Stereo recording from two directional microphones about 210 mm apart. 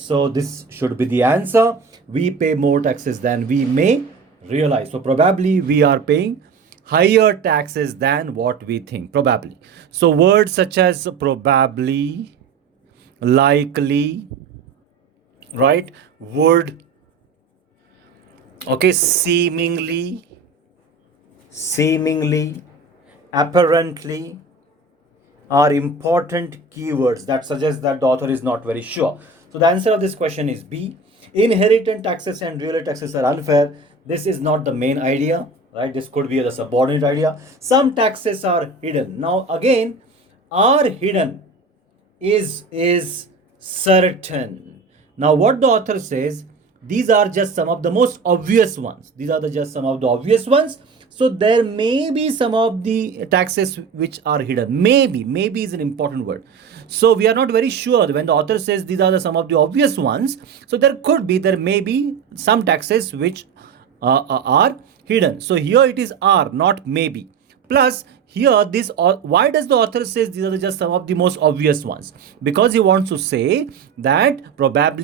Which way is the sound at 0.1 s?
20° right (ahead or behind).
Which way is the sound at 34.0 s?
30° right (ahead or behind).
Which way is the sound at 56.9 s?
50° right (ahead or behind).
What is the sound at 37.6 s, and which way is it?
Speech, 20° right (ahead or behind).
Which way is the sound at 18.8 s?
50° right (ahead or behind).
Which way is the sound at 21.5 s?
15° left (ahead or behind).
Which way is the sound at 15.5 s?
55° right (ahead or behind).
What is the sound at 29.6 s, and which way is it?
Speech, 25° right (ahead or behind).